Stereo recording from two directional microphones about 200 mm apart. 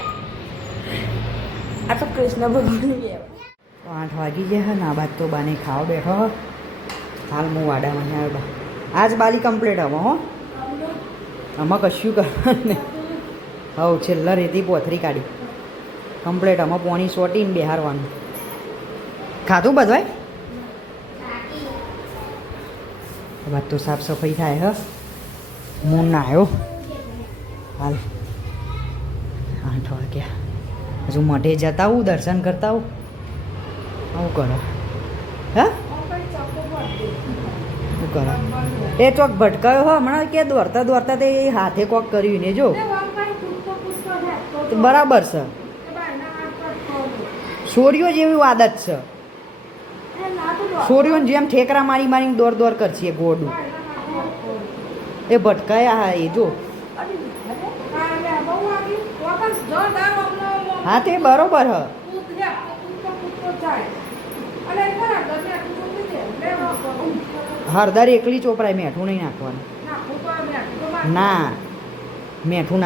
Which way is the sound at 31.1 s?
Centre (ahead or behind).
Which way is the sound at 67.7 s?
5° right (ahead or behind).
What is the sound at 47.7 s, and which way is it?
A woman's voice, 5° right (ahead or behind).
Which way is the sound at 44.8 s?
5° right (ahead or behind).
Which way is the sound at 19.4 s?
Centre (ahead or behind).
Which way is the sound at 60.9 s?
5° right (ahead or behind).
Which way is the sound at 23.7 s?
5° right (ahead or behind).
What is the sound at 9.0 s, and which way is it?
Speech, 10° right (ahead or behind).